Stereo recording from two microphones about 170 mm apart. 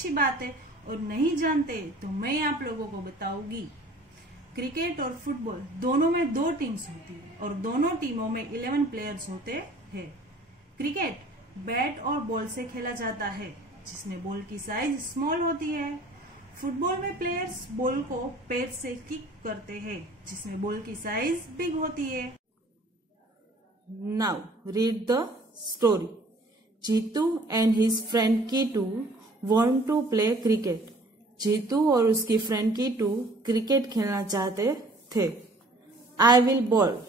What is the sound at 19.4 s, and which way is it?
A woman's voice, 55° right (ahead or behind).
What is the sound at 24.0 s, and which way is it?
A woman's voice, 20° right (ahead or behind).